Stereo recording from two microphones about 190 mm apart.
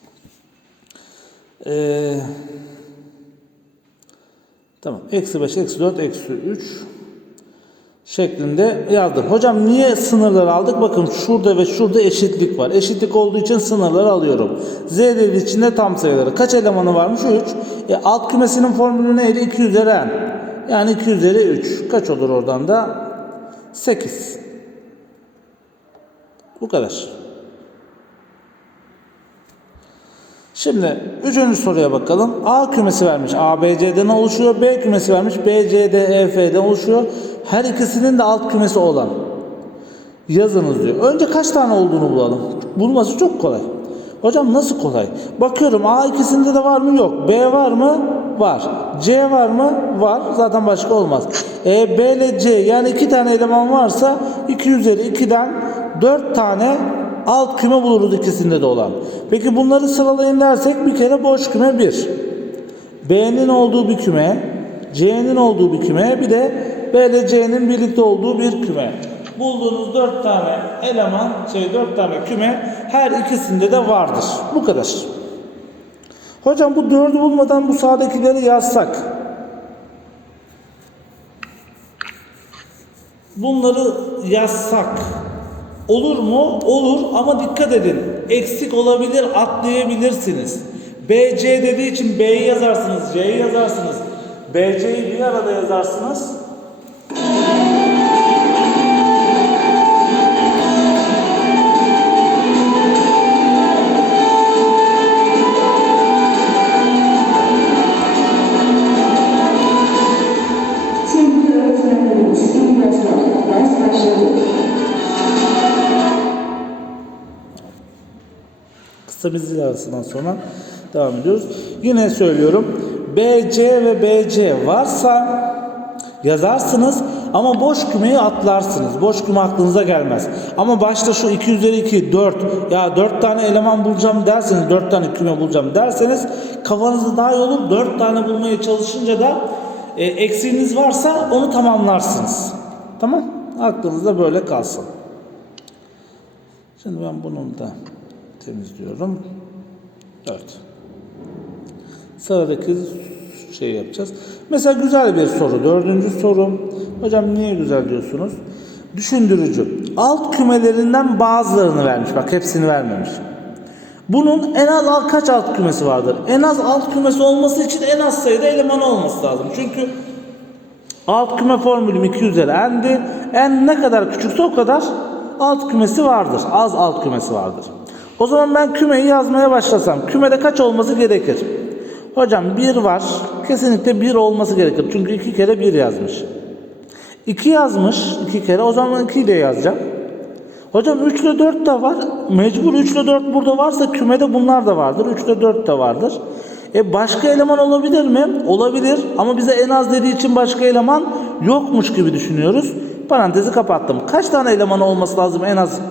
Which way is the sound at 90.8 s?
35° left (ahead or behind).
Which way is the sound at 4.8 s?
25° left (ahead or behind).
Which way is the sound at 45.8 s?
30° left (ahead or behind).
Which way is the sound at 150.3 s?
30° left (ahead or behind).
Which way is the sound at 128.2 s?
30° left (ahead or behind).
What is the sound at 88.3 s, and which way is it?
A man's voice, 35° left (ahead or behind).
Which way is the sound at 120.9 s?
20° left (ahead or behind).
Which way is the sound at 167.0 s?
30° left (ahead or behind).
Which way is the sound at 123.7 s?
15° left (ahead or behind).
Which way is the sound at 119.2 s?
25° left (ahead or behind).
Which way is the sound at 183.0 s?
15° left (ahead or behind).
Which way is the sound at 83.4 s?
35° left (ahead or behind).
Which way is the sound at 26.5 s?
30° left (ahead or behind).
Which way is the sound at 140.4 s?
35° left (ahead or behind).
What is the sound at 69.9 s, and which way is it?
A man's voice, 35° left (ahead or behind).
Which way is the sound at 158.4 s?
20° left (ahead or behind).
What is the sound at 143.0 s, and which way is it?
A man's voice, 25° left (ahead or behind).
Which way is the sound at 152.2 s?
25° left (ahead or behind).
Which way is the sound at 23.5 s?
25° left (ahead or behind).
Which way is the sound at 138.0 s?
30° left (ahead or behind).